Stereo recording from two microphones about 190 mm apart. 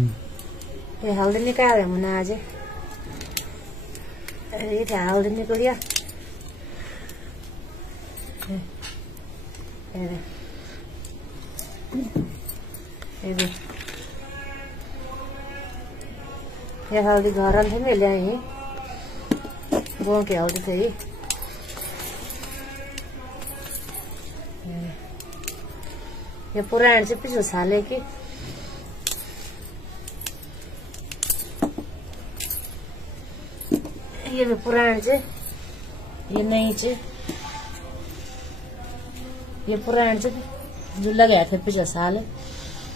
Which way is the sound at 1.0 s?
15° left (ahead or behind).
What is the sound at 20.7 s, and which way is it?
A woman's voice, 15° left (ahead or behind).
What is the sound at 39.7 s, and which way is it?
A woman's voice, 25° left (ahead or behind).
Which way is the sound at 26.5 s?
15° left (ahead or behind).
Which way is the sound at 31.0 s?
Centre (ahead or behind).